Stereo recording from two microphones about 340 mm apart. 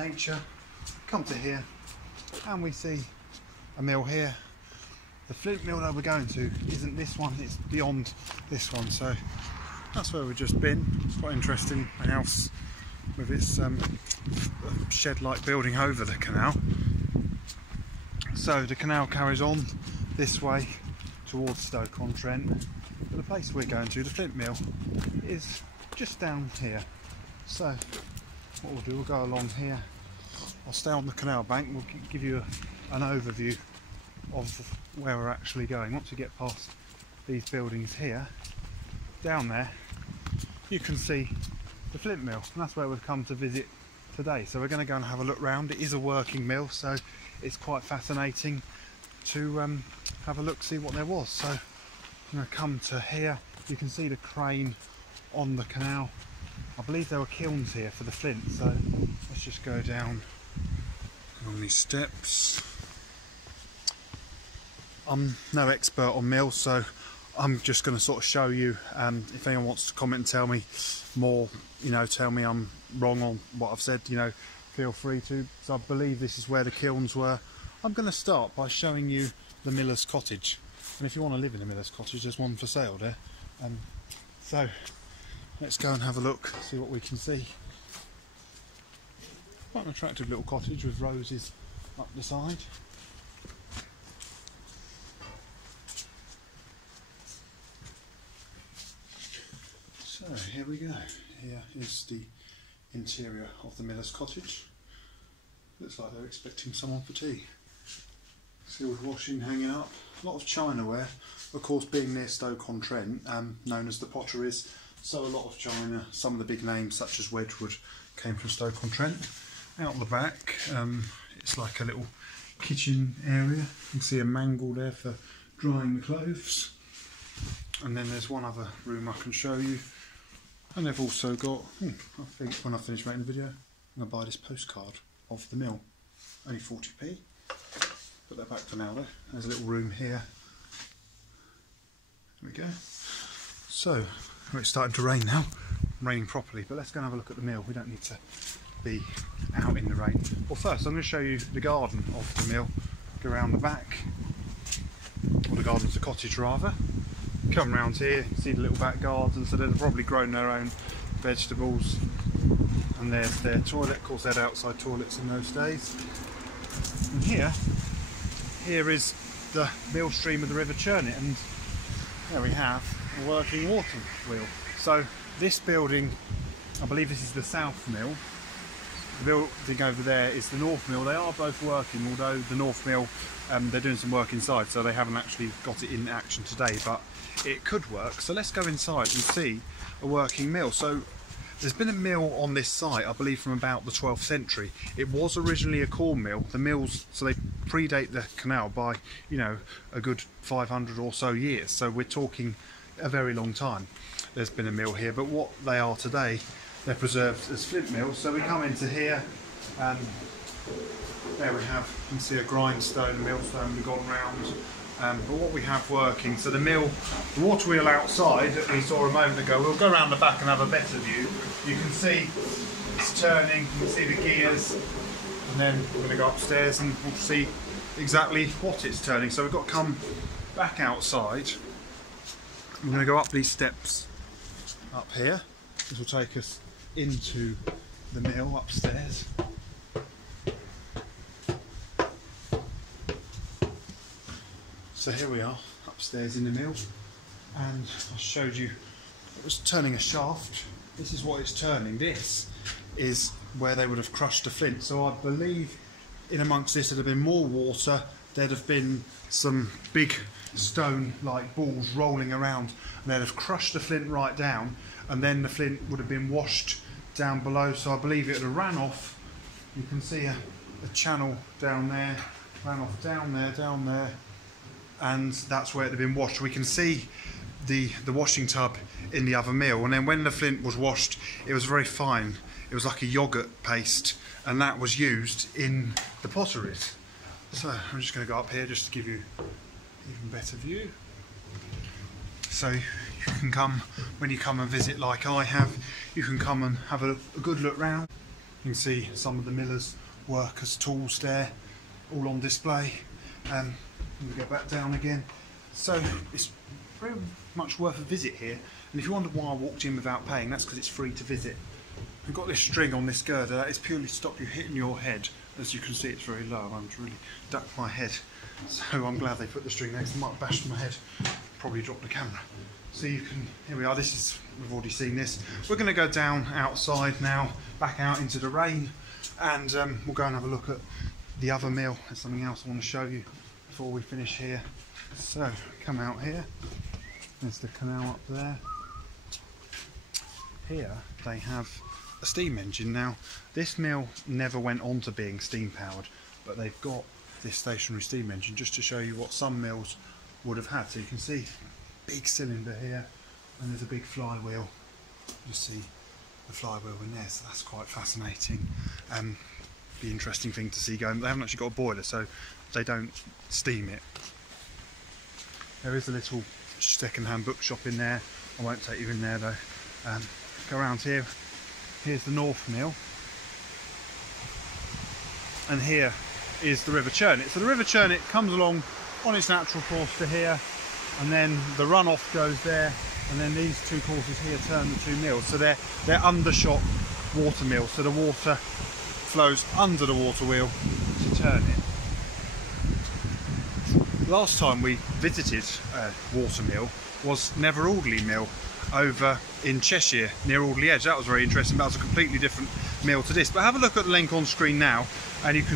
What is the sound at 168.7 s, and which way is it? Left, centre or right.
Speech, centre.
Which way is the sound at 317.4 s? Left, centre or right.
Centre.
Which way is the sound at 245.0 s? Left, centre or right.
Centre.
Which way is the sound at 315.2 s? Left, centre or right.
Centre.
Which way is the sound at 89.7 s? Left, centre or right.
Centre.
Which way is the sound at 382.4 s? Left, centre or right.
Centre.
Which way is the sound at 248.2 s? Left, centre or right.
Centre.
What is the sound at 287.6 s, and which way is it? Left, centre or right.
Speech, centre.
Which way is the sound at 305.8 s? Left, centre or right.
Centre.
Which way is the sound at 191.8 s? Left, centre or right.
Centre.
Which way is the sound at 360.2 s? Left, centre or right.
Centre.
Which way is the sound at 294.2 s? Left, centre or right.
Centre.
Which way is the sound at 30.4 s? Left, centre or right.
Centre.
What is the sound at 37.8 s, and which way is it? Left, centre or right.
Speech, centre.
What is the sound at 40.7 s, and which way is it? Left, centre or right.
Speech, centre.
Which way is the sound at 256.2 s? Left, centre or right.
Centre.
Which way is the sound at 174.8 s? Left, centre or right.
Centre.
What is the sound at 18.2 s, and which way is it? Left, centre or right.
Speech, centre.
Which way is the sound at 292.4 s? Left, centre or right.
Centre.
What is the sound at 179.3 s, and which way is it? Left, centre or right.
Speech, centre.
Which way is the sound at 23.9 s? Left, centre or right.
Centre.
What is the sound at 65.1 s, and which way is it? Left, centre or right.
Speech, centre.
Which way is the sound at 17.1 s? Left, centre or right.
Right.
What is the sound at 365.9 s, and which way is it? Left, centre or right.
Speech, centre.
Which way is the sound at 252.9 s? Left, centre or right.
Centre.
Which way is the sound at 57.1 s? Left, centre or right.
Centre.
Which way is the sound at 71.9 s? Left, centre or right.
Centre.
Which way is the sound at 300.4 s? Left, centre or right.
Centre.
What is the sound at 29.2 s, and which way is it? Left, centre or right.
Speech, right.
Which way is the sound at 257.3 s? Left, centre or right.
Left.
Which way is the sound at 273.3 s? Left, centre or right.
Centre.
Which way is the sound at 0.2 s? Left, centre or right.
Centre.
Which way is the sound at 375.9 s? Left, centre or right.
Centre.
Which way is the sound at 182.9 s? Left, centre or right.
Centre.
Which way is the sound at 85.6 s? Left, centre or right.
Centre.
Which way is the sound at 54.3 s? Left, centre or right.
Centre.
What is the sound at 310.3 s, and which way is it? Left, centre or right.
Speech, centre.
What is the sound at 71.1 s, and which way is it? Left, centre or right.
Speech, left.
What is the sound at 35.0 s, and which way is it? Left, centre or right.
Speech, centre.